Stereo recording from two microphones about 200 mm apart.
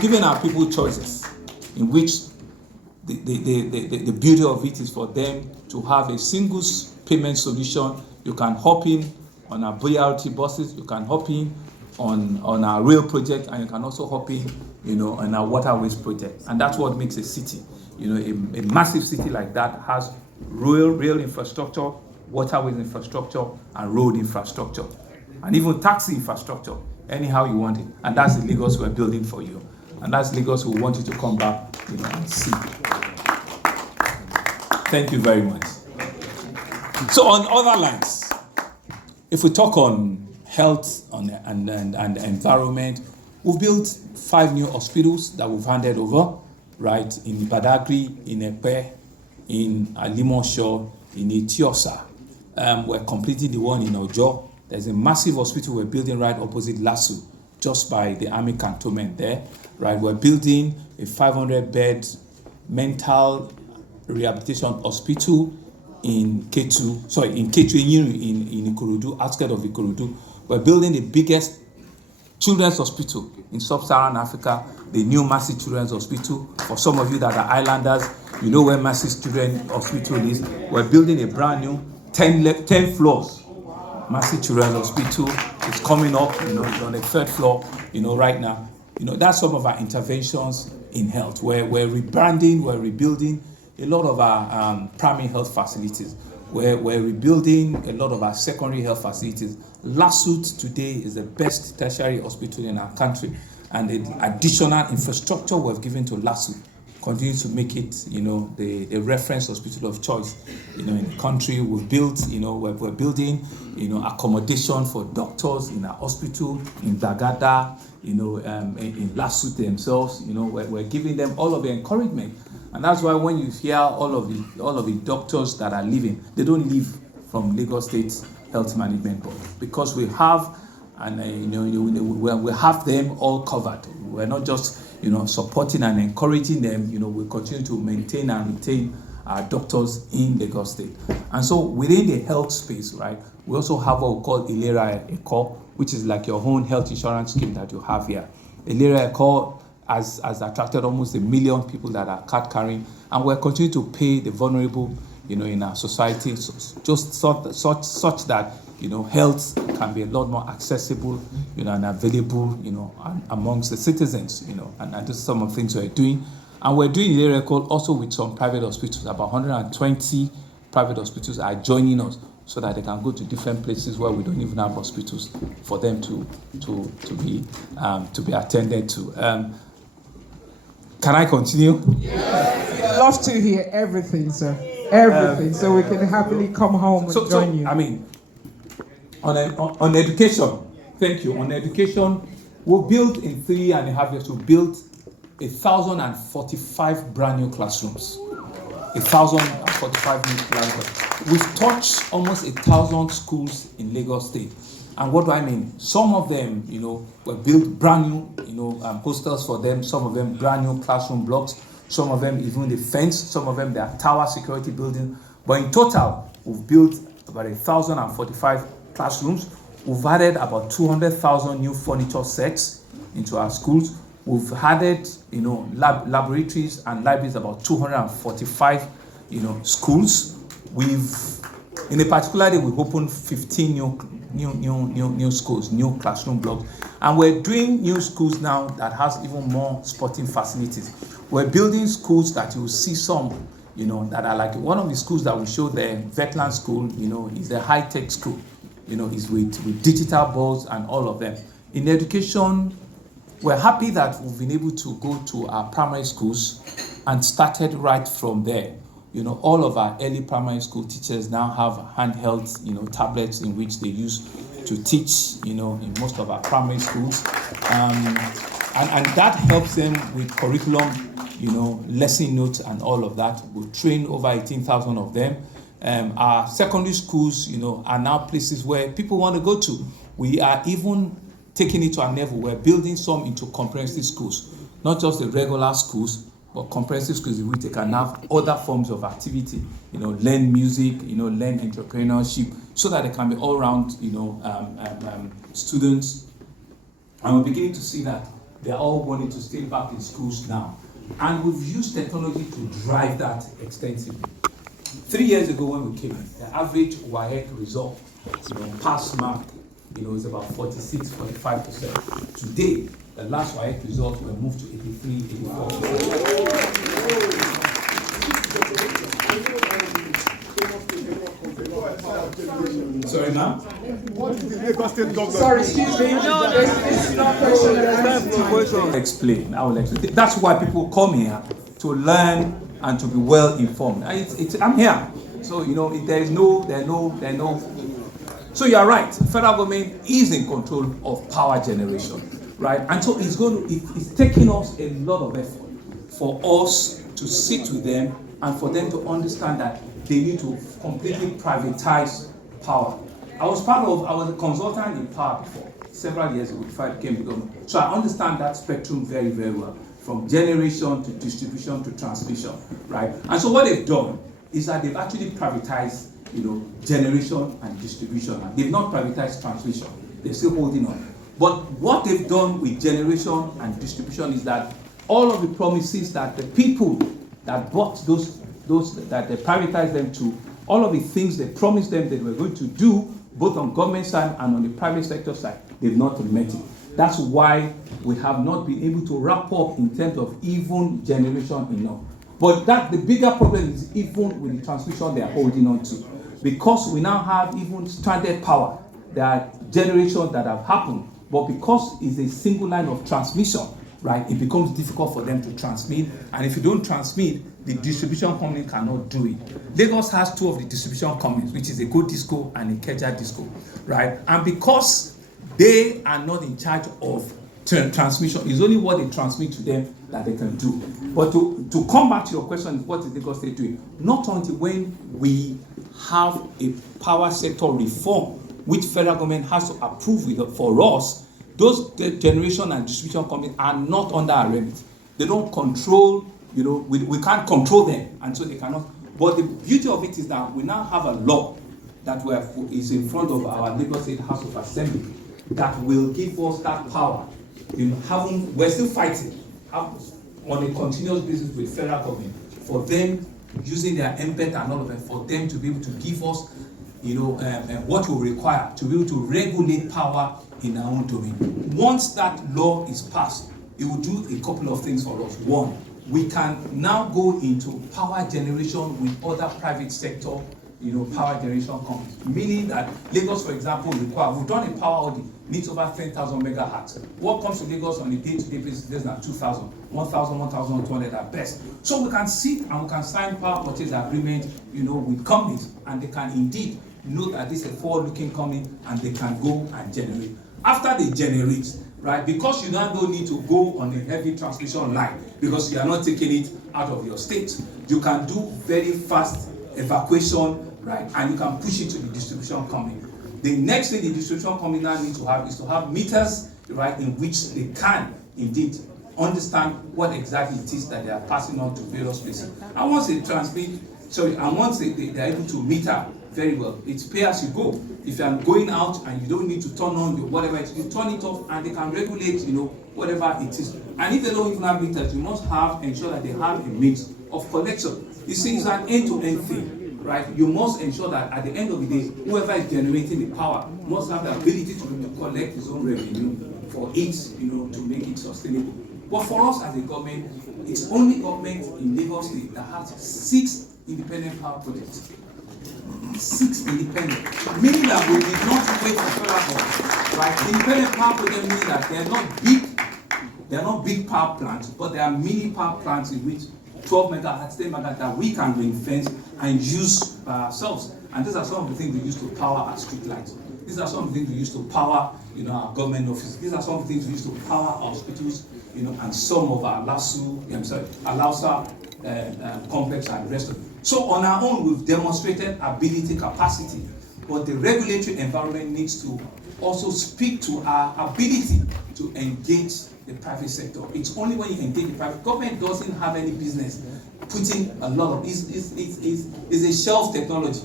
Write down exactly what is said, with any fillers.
giving our people choices in which the, the, the, the, the beauty of it is for them to have a single payment solution. You can hop in on our B R T buses, you can hop in on, on our rail project, and you can also hop in, you know, on our waterways project. And that's what makes a city. You know, a, a massive city like that has rail, rail infrastructure, waterways infrastructure, and road infrastructure, and even taxi infrastructure, anyhow you want it. And that's the Lagos we're building for you. And that's Lagos we want you to come back, you know, and see. Thank you very much. So on other lines, if we talk on health on, and, and, and environment, we've built five new hospitals that we've handed over, right, in Badagry, in Epe, in Alimosho, in Etiosa. Um, we're completing the one in Ojo. There's a massive hospital we're building right opposite Lasu, just by the army cantonment there, right? We're building a five hundred bed mental rehabilitation hospital in Ketu, sorry, in Ketu in, in Ikorodu, outskirts of Ikorodu. We're building the biggest children's hospital in sub-Saharan Africa, the new Mercy Children's Hospital. For some of you that are islanders, you know where Mercy Children's Hospital is. We're building a brand new ten, ten floors. Mercy Children's Hospital is coming up, you know, it's on the third floor, you know, right now. You know, that's some of our interventions in health. We're, we're rebranding, we're rebuilding a lot of our um, primary health facilities. We're, we're rebuilding a lot of our secondary health facilities. Lasut today is the best tertiary hospital in our country, and the additional infrastructure we've given to Lasut continues to make it, you know, the, the reference hospital of choice, you know, in the country. We've built, you know, we're, we're building, you know, accommodation for doctors in our hospital, in Dagada, you know, um, in, in Lasut themselves. You know, we're, we're giving them all of the encouragement. And that's why when you hear all of the all of the doctors that are leaving, they don't leave from Lagos State Health Management Board, because we have, and uh, you know, we, we have them all covered. We're not just, you know, supporting and encouraging them. You know, we continue to maintain and retain our doctors in Lagos State. And so within the health space, right, we also have what we call Ilera Eko, which is like your own health insurance scheme that you have here. Ilera Eko has, has attracted almost a million people that are card carrying, and we're continuing to pay the vulnerable, you know, in our society, just such, such, such that, you know, health can be a lot more accessible, you know, and available, you know, amongst the citizens, you know, and, and this is some of the things we're doing. And we're doing the record also with some private hospitals. About one hundred twenty private hospitals are joining us so that they can go to different places where we don't even have hospitals for them to to to be um, to be attended to. Um, can I continue? Yes. I'd love to hear everything, sir. Everything, um, so we can happily come home and so, join so, you. I mean, on, a, on on education, thank you. On education, we built in three and a half years. We built a thousand and forty-five brand new classrooms. A thousand and forty-five new classrooms. We've touched almost a thousand schools in Lagos State. And what do I mean? Some of them, you know, were built brand new, you know, um, hostels for them. Some of them brand new classroom blocks. Some of them even the fence. Some of them they are tower security buildings. But in total, we've built about a thousand and forty-five classrooms. We've added about two hundred thousand new furniture sets into our schools. We've added, you know, lab, laboratories and libraries about two hundred forty-five, you know, schools. We've, in a particular day, we've opened fifteen new, new, new, new, new schools, new classroom blocks, and we're doing new schools now that has even more sporting facilities. We're building schools that you will see some, you know, that are like one of the schools that we show there, Vetland School, you know, is a high-tech school, you know, is with with digital boards and all of them. In education, we're happy that we've been able to go to our primary schools and started right from there. You know, all of our early primary school teachers now have handheld, you know, tablets in which they use to teach, you know, in most of our primary schools. Um, and, and that helps them with curriculum, you know, lesson notes and all of that. We've trained over eighteen thousand of them. Um, our secondary schools, you know, are now places where people want to go to. We are even taking it to our level. We're building some into comprehensive schools, not just the regular schools, but comprehensive schools in which they can have other forms of activity, you know, learn music, you know, learn entrepreneurship, so that they can be all-round, you know, um, um, um, students And we're beginning to see that they're all wanting to stay back in schools now. And we've used technology to drive that extensively. Three years ago when we came in, the average W A E C result, you know, pass mark, you know, is about forty-six, forty-five percent. Today, the last W A E C results were moved to eighty-three, eighty-four percent. Sorry, ma'am? What is the Lagos State government? Sorry, excuse me. No, this is not a question. Explain. I will explain. That's why people come here to learn and to be well informed. It's, it's, I'm here, so you know there is no, there no, there no. So you are right. The federal government is in control of power generation, right? And so it's going to, it, it's taking us a lot of effort for us to sit with them and for them to understand that they need to completely privatize power. I was part of, I was a consultant in power before, several years ago before I became the government. So I understand that spectrum very, very well, from generation to distribution to transmission, right? And so what they've done is that they've actually privatized, you know, generation and distribution. They've not privatized transmission. They're still holding on. But what they've done with generation and distribution is that all of the promises that the people that bought those, those that they privatized them to, all of the things they promised them they were going to do, both on government side and on the private sector side, they've not met it. That's why we have not been able to wrap up in terms of even generation enough. But that the bigger problem is even with the transmission they are holding on to. Because we now have even stranded power, there are generations that have happened, but because it's a single line of transmission, right, it becomes difficult for them to transmit. And if you don't transmit, the distribution company cannot do it. Lagos has two of the distribution companies, which is a Go Disco and a Ikeja Disco, right? And because they are not in charge of tra- transmission, it's only what they transmit to them that they can do. But to, to come back to your question, what is Lagos State doing? Not until when we have a power sector reform, which federal government has to approve with for us, those generation and distribution companies are not under our remit. They don't control, you know, we, we can't control them, and so they cannot. But the beauty of it is that we now have a law that we have, is in front of our Lagos State House of Assembly that will give us that power. You know, having, we're still fighting on a continuous basis with federal government for them using their M P E T and all of them, for them to be able to give us, you know, um, uh, what we require to be able to regulate power in our own domain. Once that law is passed, it will do a couple of things for us. One, we can now go into power generation with other private sector, you know, power generation companies. Meaning that Lagos, for example, require, we've done a power audit, needs over ten thousand megahertz. What comes to Lagos on a day-to-day basis less than two thousand, one thousand, one thousand two hundred at best. So we can sit and we can sign power purchase agreement, you know, with companies, and they can indeed know that this is a forward-looking company and they can go and generate. After they generate, right, because you now don't need to go on a heavy transmission line because you are not taking it out of your state, you can do very fast evacuation, right, and you can push it to the distribution company. The next thing the distribution company now needs to have is to have meters, right, in which they can indeed understand what exactly it is that they are passing on to various places. And once they transmit, sorry, and once they, they, they are able to meter very well, it's pay as you go. If you are going out and you don't need to turn on your whatever it is, you turn it off and they can regulate, you know, whatever it is. And if they don't even have meters, you must have ensure that they have a means of collection. You see, it's an end-to-end thing, right? You must ensure that at the end of the day, whoever is generating the power must have the ability to, to collect his own revenue for it, you know, to make it sustainable. But for us as a government, it's only government in Lagos State that has six independent power projects. Six independent, meaning that we did not wait for federal government, right? Independent power projects means that they are not big, they are not big power plants, but they are mini power plants in which twelve megahertz, ten megahertz that we can ring fence and use by ourselves. And these are some of the things we use to power our street lights. These are some of the things we use to power, you know, our government offices. These are some of the things we use to power our hospitals, you know, and some of our LASU, I'm sorry, our LAUSA uh, uh, complex and the rest of it. So on our own, we've demonstrated ability, capacity, but the regulatory environment needs to also speak to our ability to engage the private sector. It's only when you engage the private government doesn't have any business putting a lot of it's it's it's, it's, it's a shelf technology.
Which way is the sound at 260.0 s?
30° right (ahead or behind).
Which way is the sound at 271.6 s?
40° right (ahead or behind).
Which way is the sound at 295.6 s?
30° right (ahead or behind).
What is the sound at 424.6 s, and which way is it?
Speech, 15° right (ahead or behind).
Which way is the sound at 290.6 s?
10° right (ahead or behind).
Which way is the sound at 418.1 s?
35° left (ahead or behind).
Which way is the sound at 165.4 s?
20° right (ahead or behind).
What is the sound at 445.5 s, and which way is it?
Speech, 15° left (ahead or behind).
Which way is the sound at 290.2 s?
5° right (ahead or behind).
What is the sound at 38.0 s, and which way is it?
Clapping, 45° right (ahead or behind).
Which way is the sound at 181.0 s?
20° right (ahead or behind).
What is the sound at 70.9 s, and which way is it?
A man's voice, 35° right (ahead or behind).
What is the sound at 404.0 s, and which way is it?
Speech, 35° left (ahead or behind).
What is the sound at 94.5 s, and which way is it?
A man's voice, 45° right (ahead or behind).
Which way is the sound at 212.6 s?
20° left (ahead or behind).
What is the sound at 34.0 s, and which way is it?
Applause, centre (ahead or behind).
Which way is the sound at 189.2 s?
20° left (ahead or behind).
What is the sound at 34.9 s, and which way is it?
Speech, 35° left (ahead or behind).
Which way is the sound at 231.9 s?
20° right (ahead or behind).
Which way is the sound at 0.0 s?
35° right (ahead or behind).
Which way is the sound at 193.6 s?
30° left (ahead or behind).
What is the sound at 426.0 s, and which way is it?
A man's voice, 25° right (ahead or behind).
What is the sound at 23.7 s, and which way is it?
A man's voice, 5° right (ahead or behind).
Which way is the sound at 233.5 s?
5° right (ahead or behind).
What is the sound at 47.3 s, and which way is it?
Speech, 40° right (ahead or behind).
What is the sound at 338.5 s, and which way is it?
A man's voice, 10° right (ahead or behind).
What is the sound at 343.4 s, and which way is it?
A man's voice, 15° right (ahead or behind).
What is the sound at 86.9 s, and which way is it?
A man's voice, 25° right (ahead or behind).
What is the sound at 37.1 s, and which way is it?
Speech, 30° right (ahead or behind).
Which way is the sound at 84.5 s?
10° left (ahead or behind).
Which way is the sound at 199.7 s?
10° left (ahead or behind).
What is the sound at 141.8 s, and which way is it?
Speech, 15° right (ahead or behind).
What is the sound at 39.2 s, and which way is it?
Speech, 40° right (ahead or behind).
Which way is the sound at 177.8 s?
25° right (ahead or behind).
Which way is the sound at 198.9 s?
30° left (ahead or behind).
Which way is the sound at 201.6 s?
30° left (ahead or behind).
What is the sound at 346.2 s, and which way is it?
A man's voice, 30° right (ahead or behind).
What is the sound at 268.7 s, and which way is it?
Speech, 40° right (ahead or behind).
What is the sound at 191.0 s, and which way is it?
Speech, 30° left (ahead or behind).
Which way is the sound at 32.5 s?
10° left (ahead or behind).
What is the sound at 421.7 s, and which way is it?
Speech, 10° left (ahead or behind).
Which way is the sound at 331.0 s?
Centre (ahead or behind).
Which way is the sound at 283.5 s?
35° right (ahead or behind).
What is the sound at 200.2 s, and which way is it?
Speech, 10° left (ahead or behind).